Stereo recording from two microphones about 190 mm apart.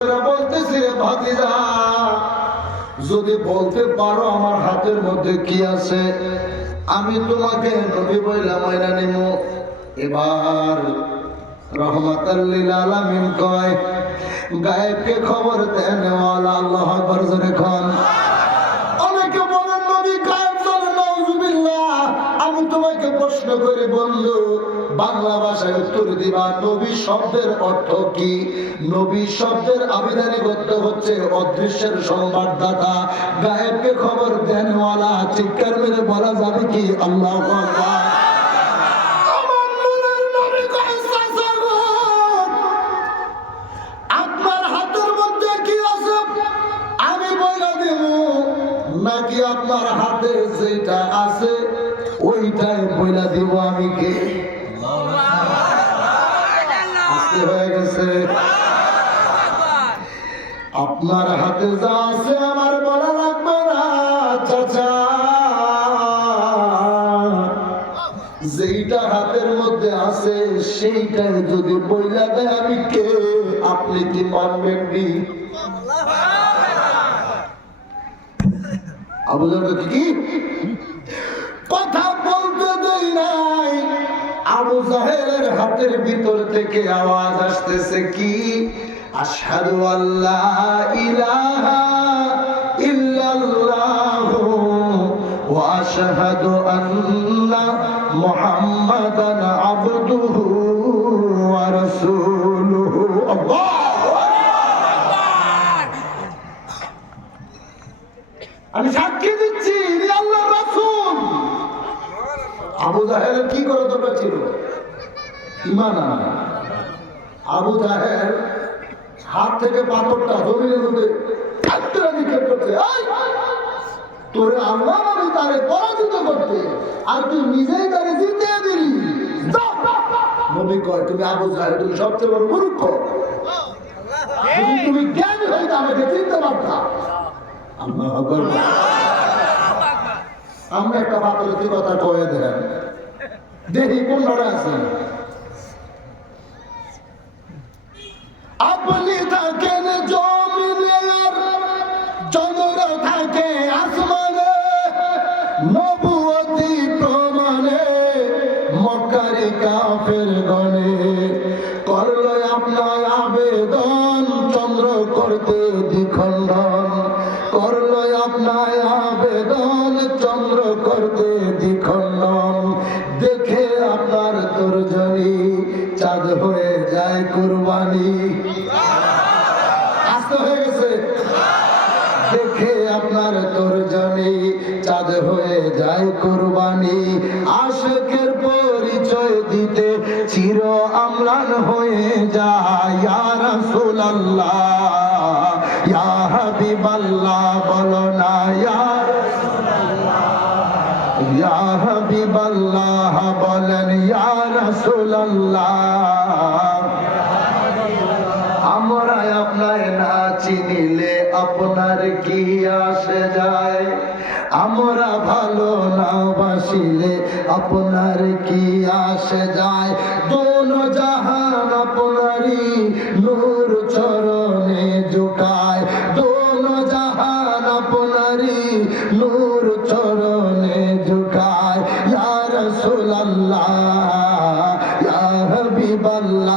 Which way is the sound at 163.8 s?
25° left (ahead or behind).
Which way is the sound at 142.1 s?
25° left (ahead or behind).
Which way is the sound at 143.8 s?
25° left (ahead or behind).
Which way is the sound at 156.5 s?
25° left (ahead or behind).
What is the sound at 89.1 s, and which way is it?
A man's voice, 30° right (ahead or behind).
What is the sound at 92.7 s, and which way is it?
Mantra, 30° right (ahead or behind).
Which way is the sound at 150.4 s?
25° left (ahead or behind).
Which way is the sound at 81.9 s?
10° right (ahead or behind).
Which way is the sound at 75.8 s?
55° left (ahead or behind).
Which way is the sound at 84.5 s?
35° right (ahead or behind).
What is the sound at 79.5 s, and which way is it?
A man's voice, 25° left (ahead or behind).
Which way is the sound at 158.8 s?
25° left (ahead or behind).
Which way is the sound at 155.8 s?
35° right (ahead or behind).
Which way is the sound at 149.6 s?
25° left (ahead or behind).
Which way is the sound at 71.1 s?
25° left (ahead or behind).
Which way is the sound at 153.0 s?
5° right (ahead or behind).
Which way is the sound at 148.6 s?
5° right (ahead or behind).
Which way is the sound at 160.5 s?
25° left (ahead or behind).